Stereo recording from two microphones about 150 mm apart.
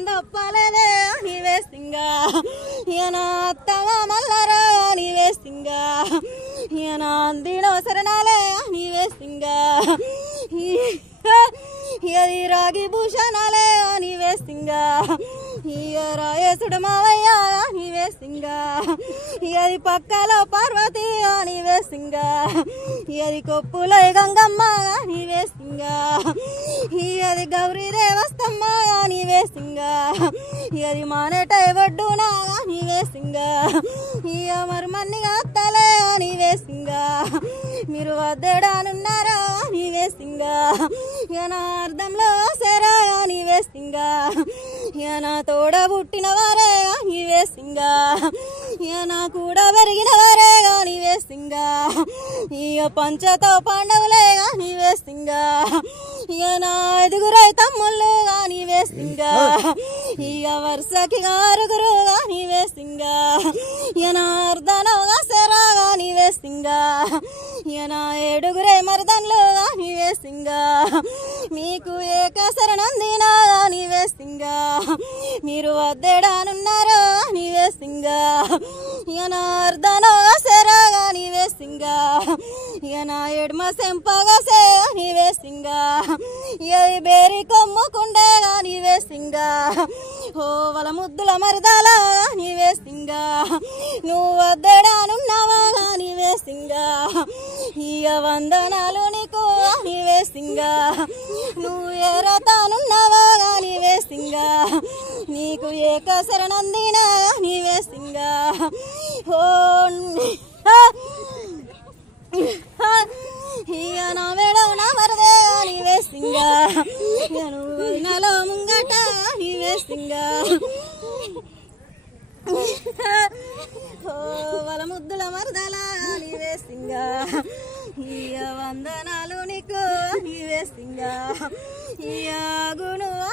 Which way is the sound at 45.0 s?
30° right (ahead or behind).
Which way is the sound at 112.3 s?
35° right (ahead or behind).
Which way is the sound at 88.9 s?
25° right (ahead or behind).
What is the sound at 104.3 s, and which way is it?
Child singing, 40° right (ahead or behind).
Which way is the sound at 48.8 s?
30° right (ahead or behind).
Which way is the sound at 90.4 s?
35° right (ahead or behind).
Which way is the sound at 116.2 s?
35° right (ahead or behind).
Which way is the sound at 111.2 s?
40° right (ahead or behind).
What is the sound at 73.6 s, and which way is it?
Child singing, 30° right (ahead or behind).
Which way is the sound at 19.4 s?
45° right (ahead or behind).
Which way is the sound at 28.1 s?
35° right (ahead or behind).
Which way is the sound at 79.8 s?
10° right (ahead or behind).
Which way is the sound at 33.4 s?
45° right (ahead or behind).